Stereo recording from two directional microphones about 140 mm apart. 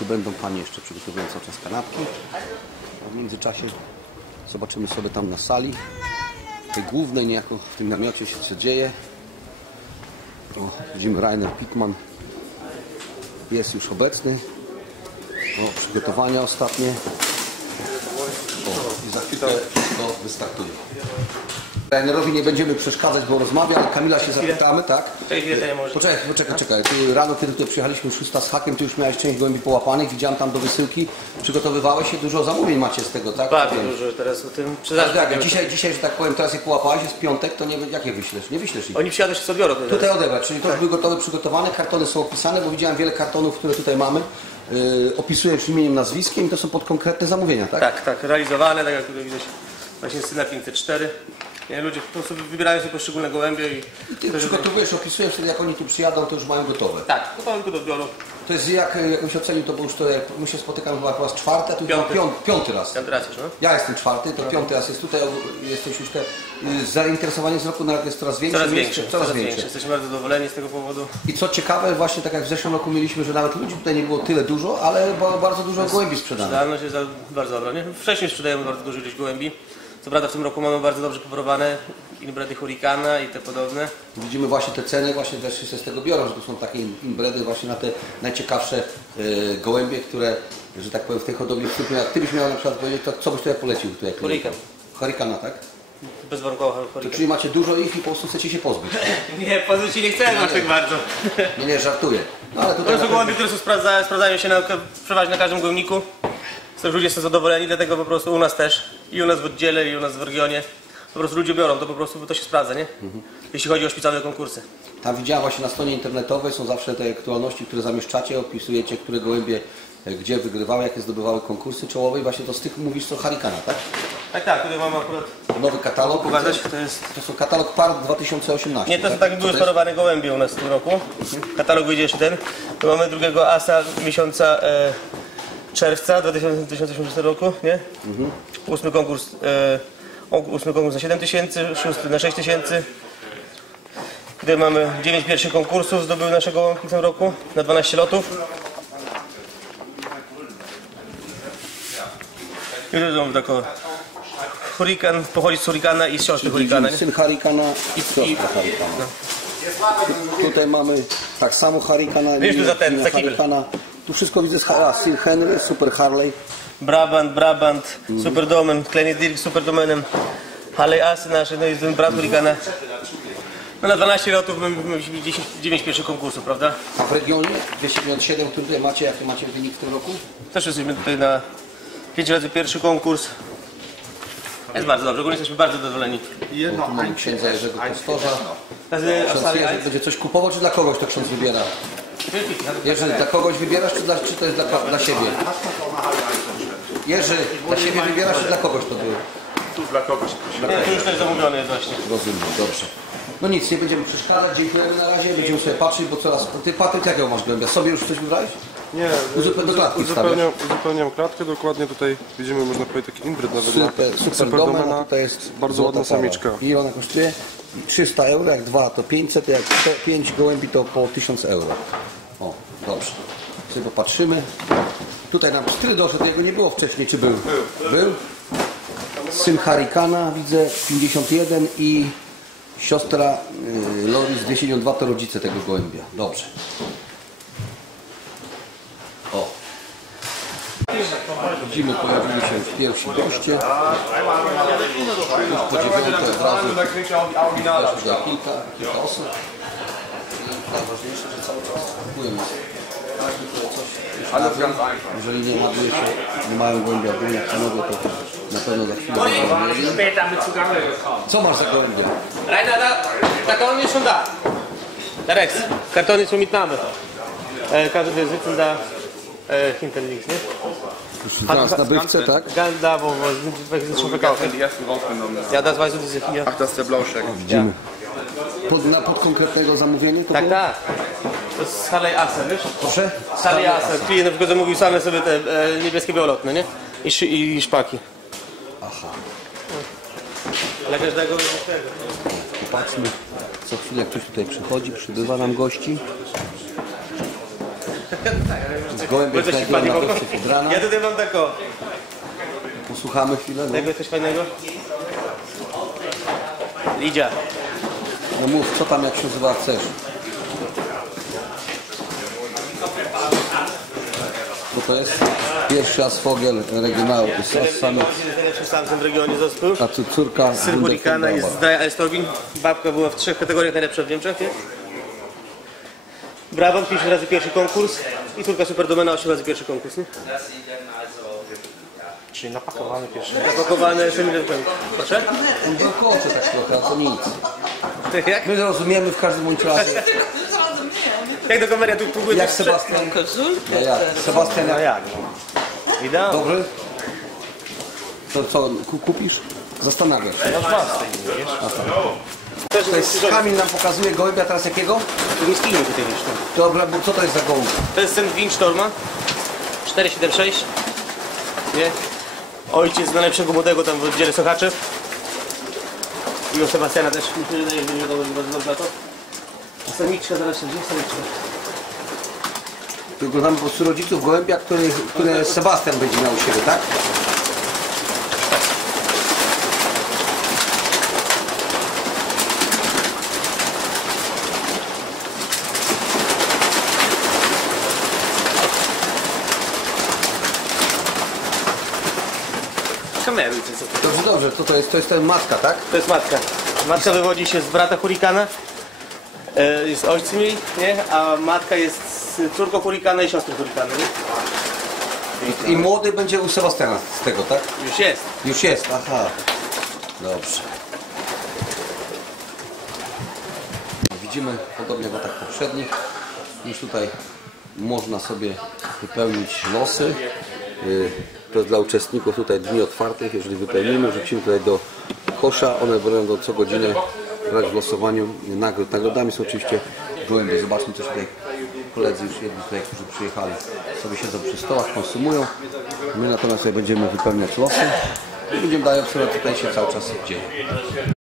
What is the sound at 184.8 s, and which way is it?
A man's voice, centre (ahead or behind).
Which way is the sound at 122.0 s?
5° right (ahead or behind).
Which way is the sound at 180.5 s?
Centre (ahead or behind).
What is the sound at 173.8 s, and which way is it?
A man's voice, centre (ahead or behind).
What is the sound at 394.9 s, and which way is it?
Speech, 20° right (ahead or behind).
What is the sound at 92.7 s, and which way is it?
Speech, 20° right (ahead or behind).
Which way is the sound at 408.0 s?
Centre (ahead or behind).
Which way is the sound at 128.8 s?
Centre (ahead or behind).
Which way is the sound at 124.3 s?
Centre (ahead or behind).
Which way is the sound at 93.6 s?
5° left (ahead or behind).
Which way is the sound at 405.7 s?
5° left (ahead or behind).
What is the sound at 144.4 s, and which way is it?
A man's voice, centre (ahead or behind).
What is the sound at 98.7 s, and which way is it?
Speech, 20° right (ahead or behind).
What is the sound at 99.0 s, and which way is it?
A man's voice, centre (ahead or behind).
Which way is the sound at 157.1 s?
25° right (ahead or behind).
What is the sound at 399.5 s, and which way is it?
Speech, centre (ahead or behind).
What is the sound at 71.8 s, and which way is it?
A man's voice, 5° left (ahead or behind).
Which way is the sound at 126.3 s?
Centre (ahead or behind).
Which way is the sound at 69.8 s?
Centre (ahead or behind).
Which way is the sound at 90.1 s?
10° left (ahead or behind).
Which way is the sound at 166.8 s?
Centre (ahead or behind).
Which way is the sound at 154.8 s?
5° left (ahead or behind).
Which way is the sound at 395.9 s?
Centre (ahead or behind).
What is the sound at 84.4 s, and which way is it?
A man's voice, 5° left (ahead or behind).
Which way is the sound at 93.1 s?
20° right (ahead or behind).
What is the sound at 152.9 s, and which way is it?
A man's voice, centre (ahead or behind).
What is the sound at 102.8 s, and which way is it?
A man's voice, centre (ahead or behind).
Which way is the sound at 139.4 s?
Centre (ahead or behind).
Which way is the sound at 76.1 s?
Centre (ahead or behind).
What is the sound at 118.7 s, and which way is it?
Speech, 25° right (ahead or behind).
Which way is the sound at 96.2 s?
Centre (ahead or behind).